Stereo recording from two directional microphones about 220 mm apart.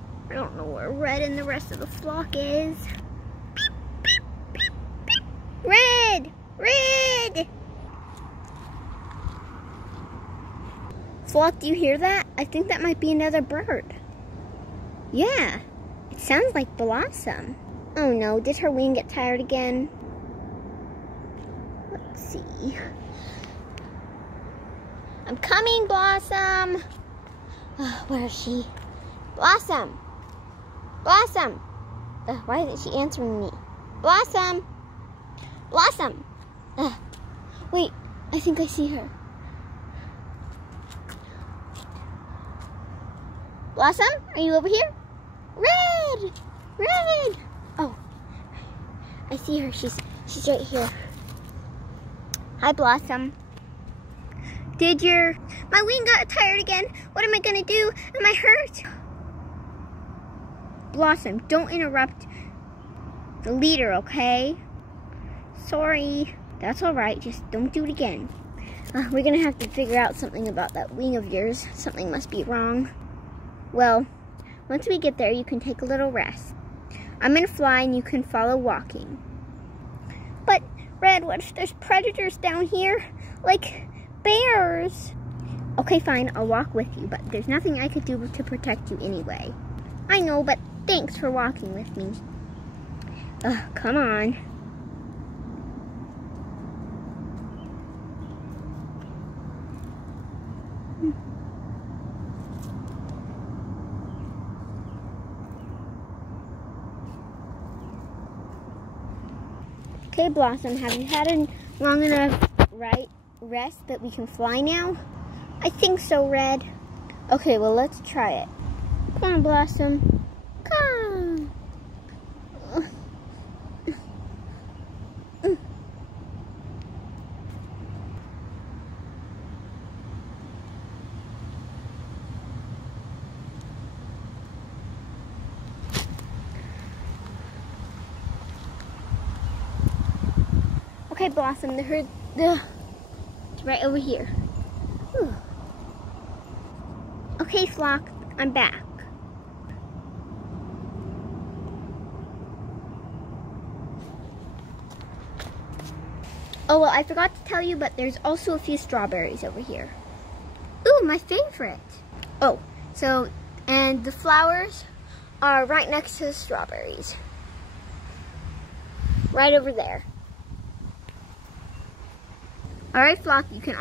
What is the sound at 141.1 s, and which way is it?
A woman's voice, 5° left (ahead or behind).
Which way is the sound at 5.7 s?
Centre (ahead or behind).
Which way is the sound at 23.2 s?
20° right (ahead or behind).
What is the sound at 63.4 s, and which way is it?
A woman's voice, 5° left (ahead or behind).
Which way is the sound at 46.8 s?
20° right (ahead or behind).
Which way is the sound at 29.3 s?
15° right (ahead or behind).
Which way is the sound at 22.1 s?
35° left (ahead or behind).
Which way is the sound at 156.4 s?
15° left (ahead or behind).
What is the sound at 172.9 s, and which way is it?
A woman's voice, 10° left (ahead or behind).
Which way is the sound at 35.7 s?
20° right (ahead or behind).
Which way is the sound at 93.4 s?
10° left (ahead or behind).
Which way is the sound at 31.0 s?
20° right (ahead or behind).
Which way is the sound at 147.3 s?
5° left (ahead or behind).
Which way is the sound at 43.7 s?
20° right (ahead or behind).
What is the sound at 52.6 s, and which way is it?
A child's voice, 15° right (ahead or behind).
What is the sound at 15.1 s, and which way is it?
A woman's voice, 5° left (ahead or behind).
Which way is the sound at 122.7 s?
15° left (ahead or behind).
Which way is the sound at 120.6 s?
15° left (ahead or behind).